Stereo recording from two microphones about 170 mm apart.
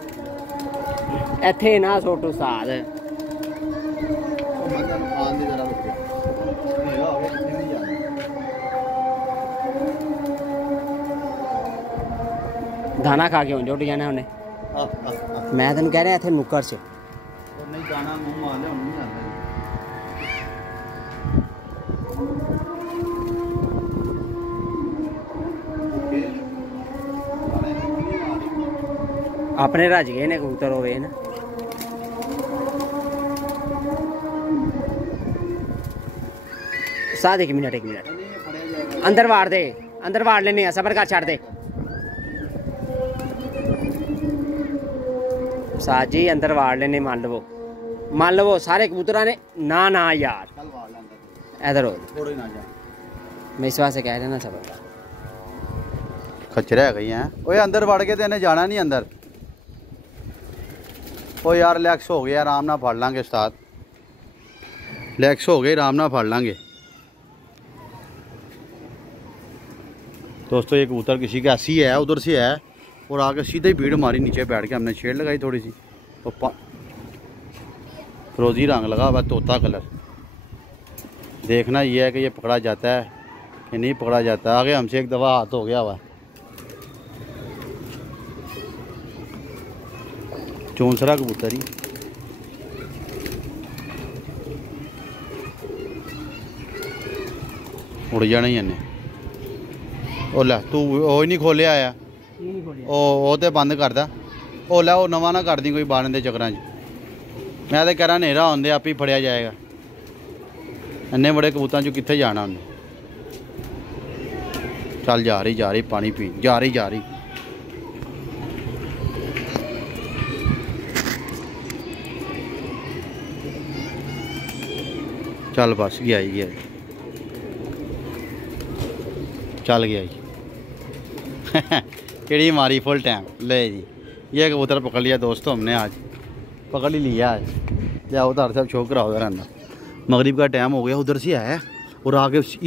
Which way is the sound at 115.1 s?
15° right (ahead or behind).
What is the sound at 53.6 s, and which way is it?
Speech, 20° right (ahead or behind).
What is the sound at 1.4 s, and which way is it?
Speech, 10° left (ahead or behind).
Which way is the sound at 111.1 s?
10° right (ahead or behind).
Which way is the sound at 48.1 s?
20° right (ahead or behind).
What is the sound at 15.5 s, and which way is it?
Speech, 20° right (ahead or behind).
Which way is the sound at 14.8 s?
50° left (ahead or behind).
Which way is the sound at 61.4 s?
10° left (ahead or behind).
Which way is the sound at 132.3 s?
10° right (ahead or behind).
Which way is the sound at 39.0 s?
15° right (ahead or behind).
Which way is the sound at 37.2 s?
15° right (ahead or behind).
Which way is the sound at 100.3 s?
20° right (ahead or behind).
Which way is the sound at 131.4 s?
10° right (ahead or behind).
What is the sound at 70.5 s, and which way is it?
Speech, 10° right (ahead or behind).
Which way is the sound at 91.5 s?
65° right (ahead or behind).